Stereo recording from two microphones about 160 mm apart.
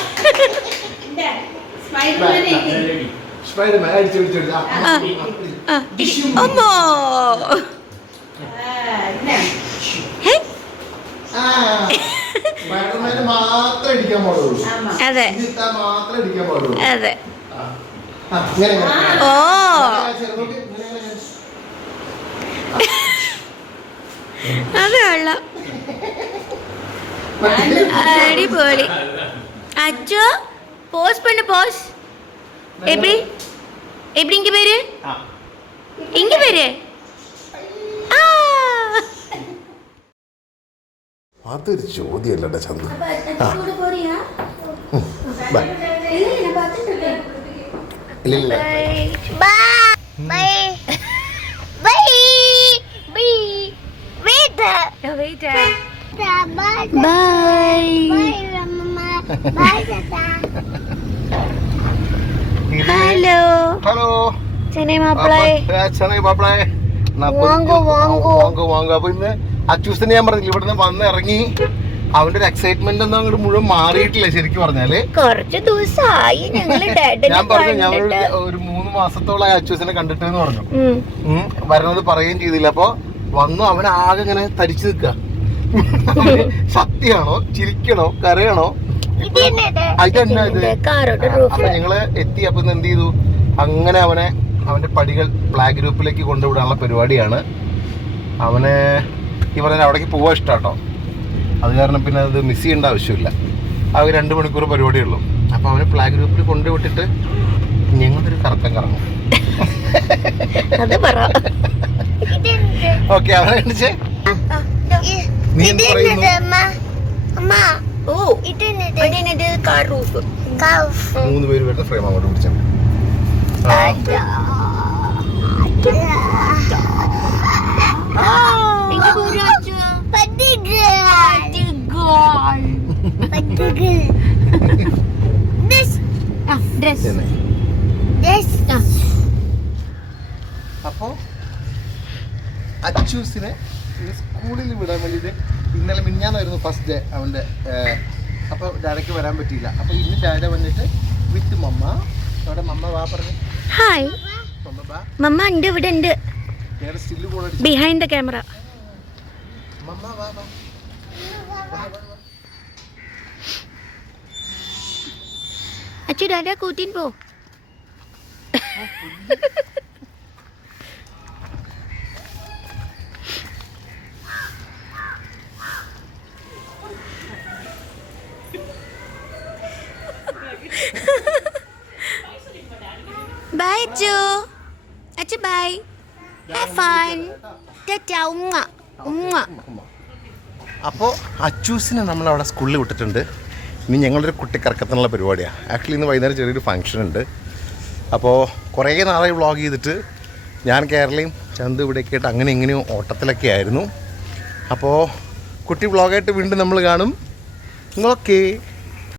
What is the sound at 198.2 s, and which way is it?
Speech, centre (ahead or behind).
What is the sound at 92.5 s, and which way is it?
Speech, 30° right (ahead or behind).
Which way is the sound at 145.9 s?
10° right (ahead or behind).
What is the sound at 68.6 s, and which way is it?
Speech, 20° right (ahead or behind).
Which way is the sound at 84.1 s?
10° right (ahead or behind).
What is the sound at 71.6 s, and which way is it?
Speech, 55° right (ahead or behind).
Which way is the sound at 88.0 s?
20° right (ahead or behind).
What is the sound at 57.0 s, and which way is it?
A child's voice, 15° left (ahead or behind).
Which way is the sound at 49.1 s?
20° right (ahead or behind).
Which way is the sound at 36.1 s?
Centre (ahead or behind).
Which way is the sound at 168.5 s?
15° right (ahead or behind).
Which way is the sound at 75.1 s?
10° right (ahead or behind).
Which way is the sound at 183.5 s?
Centre (ahead or behind).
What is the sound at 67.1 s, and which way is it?
Speech, 15° right (ahead or behind).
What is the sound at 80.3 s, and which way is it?
A woman's voice, 10° right (ahead or behind).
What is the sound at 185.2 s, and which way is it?
A woman's voice, centre (ahead or behind).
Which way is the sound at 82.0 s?
25° right (ahead or behind).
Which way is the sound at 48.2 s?
30° left (ahead or behind).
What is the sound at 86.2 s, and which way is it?
Speech, 5° left (ahead or behind).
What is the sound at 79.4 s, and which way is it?
Speech, 30° right (ahead or behind).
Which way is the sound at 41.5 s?
40° left (ahead or behind).